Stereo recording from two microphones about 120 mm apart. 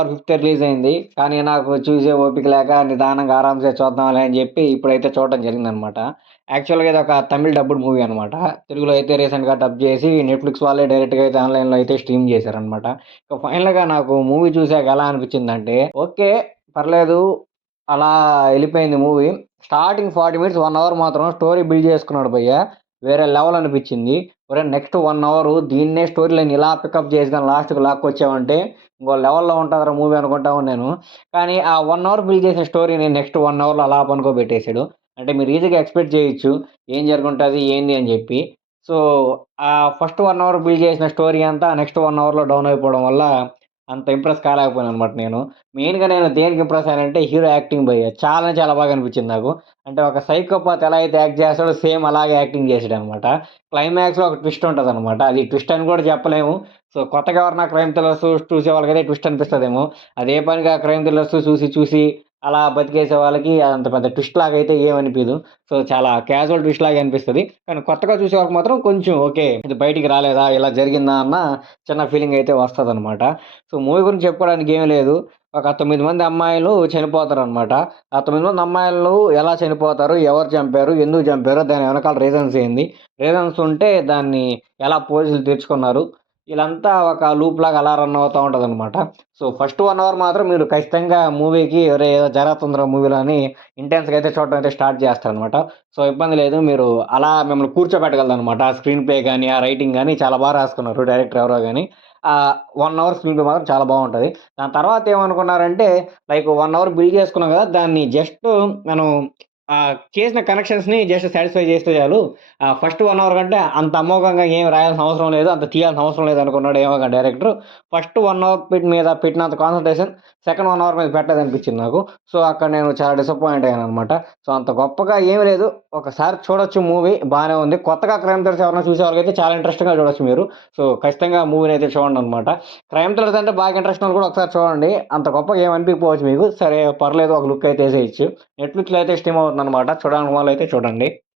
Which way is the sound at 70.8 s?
35° right (ahead or behind).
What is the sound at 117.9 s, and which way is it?
Speech, 70° right (ahead or behind).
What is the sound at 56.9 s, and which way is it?
Speech, 60° right (ahead or behind).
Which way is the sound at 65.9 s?
65° right (ahead or behind).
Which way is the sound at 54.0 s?
35° right (ahead or behind).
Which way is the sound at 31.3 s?
45° right (ahead or behind).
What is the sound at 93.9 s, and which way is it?
Speech, 20° right (ahead or behind).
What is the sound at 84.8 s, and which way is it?
A man's voice, 45° right (ahead or behind).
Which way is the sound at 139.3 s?
10° right (ahead or behind).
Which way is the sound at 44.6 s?
45° right (ahead or behind).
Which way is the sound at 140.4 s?
35° right (ahead or behind).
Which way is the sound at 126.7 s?
25° right (ahead or behind).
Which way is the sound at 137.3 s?
30° right (ahead or behind).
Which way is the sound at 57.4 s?
45° right (ahead or behind).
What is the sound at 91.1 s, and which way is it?
A man's voice, 45° right (ahead or behind).